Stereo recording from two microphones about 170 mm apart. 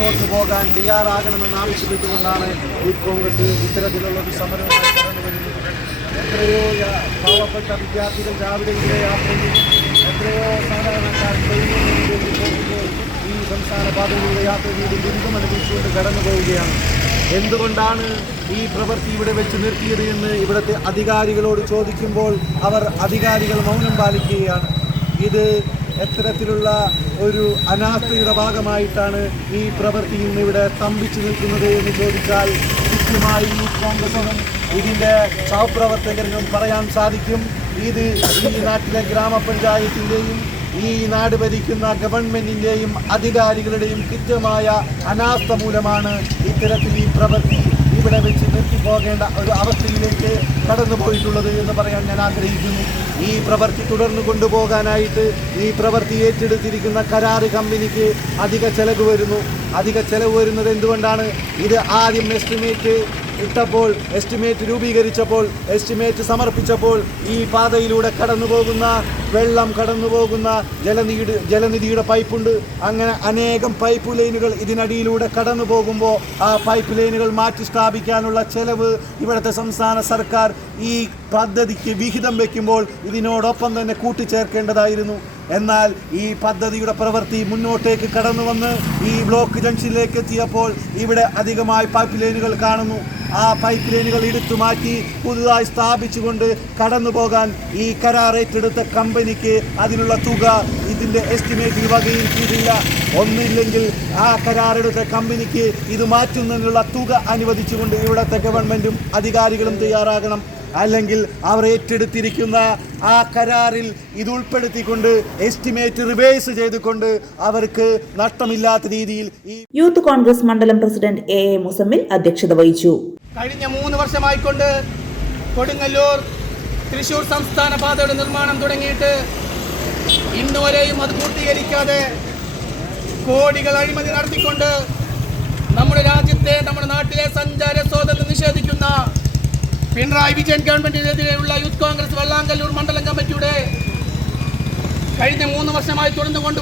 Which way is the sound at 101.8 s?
20° right (ahead or behind).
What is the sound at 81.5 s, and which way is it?
Speech, 40° right (ahead or behind).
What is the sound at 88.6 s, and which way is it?
A man's voice, 40° right (ahead or behind).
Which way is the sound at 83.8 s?
40° right (ahead or behind).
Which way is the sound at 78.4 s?
40° right (ahead or behind).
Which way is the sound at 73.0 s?
35° right (ahead or behind).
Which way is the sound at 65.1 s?
10° right (ahead or behind).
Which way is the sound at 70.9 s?
30° right (ahead or behind).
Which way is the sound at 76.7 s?
40° right (ahead or behind).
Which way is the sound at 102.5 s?
40° right (ahead or behind).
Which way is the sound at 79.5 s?
15° right (ahead or behind).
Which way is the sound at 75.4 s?
10° right (ahead or behind).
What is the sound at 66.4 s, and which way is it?
A man's voice, 35° right (ahead or behind).